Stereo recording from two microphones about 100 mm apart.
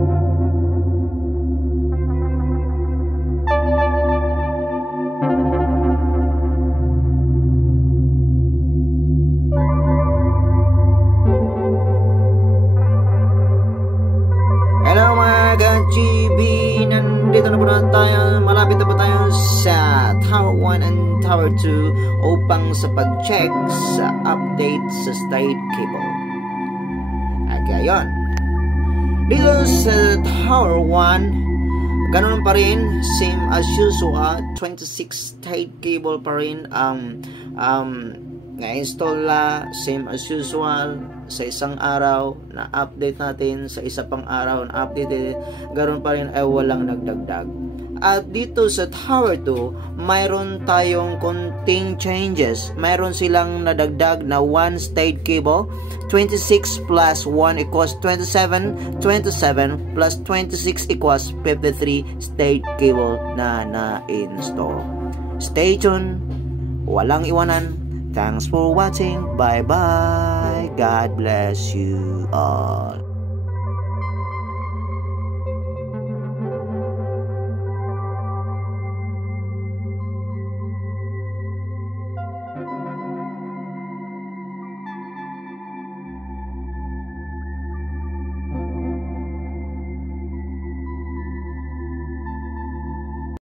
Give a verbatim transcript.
Hello mga ka-G B, nandito na po na tayo, malapit na po tayo sa Tower one and Tower two upang sa pag-check sa update sa state cable. At gayon, dito sa Tower one, ganun pa rin, same as usual, twenty-six state cable pa rin ang um, na-install na, same as usual. Sa isang araw na update natin, sa isa pang araw na update, ganoon pa rin ay walang nagdagdag. At dito sa Tower two, mayroon tayong konting changes. Mayroon silang nadagdag na one state cable. Twenty-six plus one equals twenty-seven. Twenty-seven plus twenty-six equals fifty-three state cable na na-install. Stay tuned, walang iwanan. Thanks for watching. Bye bye. God bless you all.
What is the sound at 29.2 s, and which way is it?
Music, 55° right (ahead or behind).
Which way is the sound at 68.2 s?
90° right.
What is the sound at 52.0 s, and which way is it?
Speech, 70° right (ahead or behind).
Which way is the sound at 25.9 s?
Centre (ahead or behind).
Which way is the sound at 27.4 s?
50° right (ahead or behind).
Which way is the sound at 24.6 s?
50° right (ahead or behind).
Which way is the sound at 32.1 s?
50° right (ahead or behind).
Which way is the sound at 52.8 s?
50° right (ahead or behind).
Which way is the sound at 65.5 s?
65° right (ahead or behind).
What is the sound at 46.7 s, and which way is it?
Speech, 50° right (ahead or behind).